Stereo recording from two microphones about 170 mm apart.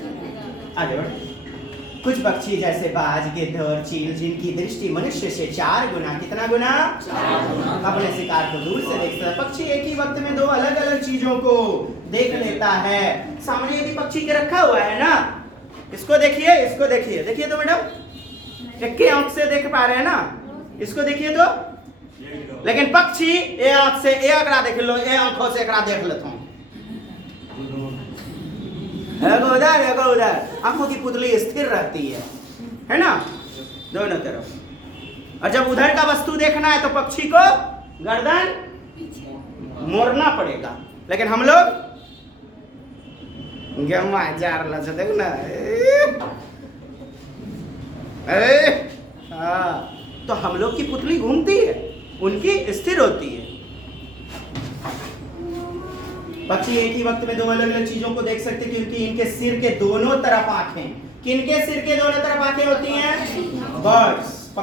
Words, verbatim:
आगे बढ़ो। कुछ पक्षी जैसे बाज, गिद्ध, चील जिनकी दृष्टि मनुष्य से चार गुना, कितना गुना? चार गुना अपने शिकार को दूर से देखता है। पक्षी एक ही वक्त में दो अलग अलग चीजों को देख लेता है। सामने यदि पक्षी के रखा हुआ है ना, इसको देखिए, इसको देखिए, देखिए तो मैडम एक ही आंख से देख पा रहे हैं ना, इसको देखिए तो। लेकिन पक्षी ये आंख से ये आंकड़ा देख लो, ये आंखों से आंकड़ा देख लेता हूँ, उधर एगो उधर, आंखों की पुतली स्थिर रहती है, है ना, दोनों तरफ। और जब उधर का वस्तु देखना है तो पक्षी को गर्दन मोड़ना पड़ेगा। लेकिन हम लोग देखो ना, हाँ, तो हम लोग की पुतली घूमती है, उनकी स्थिर होती है। पक्षी एक ही वक्त में दो अलग अलग चीजों को देख सकते हैं क्योंकि इनके सिर के दोनों तरफ आंखें, किनके सिर के दोनों तरफ आंखें होती हैं? बर्ड्स।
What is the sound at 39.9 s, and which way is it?
A man's voice, 5° right (ahead or behind).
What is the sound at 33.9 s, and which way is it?
A man's voice, centre (ahead or behind).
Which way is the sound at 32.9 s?
15° right (ahead or behind).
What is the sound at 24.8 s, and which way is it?
A man's voice, 15° right (ahead or behind).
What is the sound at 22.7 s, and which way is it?
A man's voice, 5° right (ahead or behind).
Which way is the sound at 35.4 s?
Centre (ahead or behind).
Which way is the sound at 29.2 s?
15° right (ahead or behind).